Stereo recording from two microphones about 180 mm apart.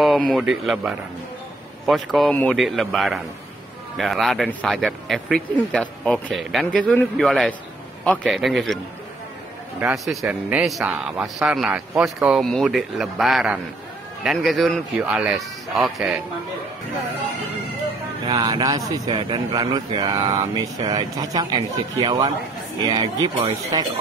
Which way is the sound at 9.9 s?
5° right (ahead or behind).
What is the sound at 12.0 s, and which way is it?
Speech, centre (ahead or behind).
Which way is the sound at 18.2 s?
25° right (ahead or behind).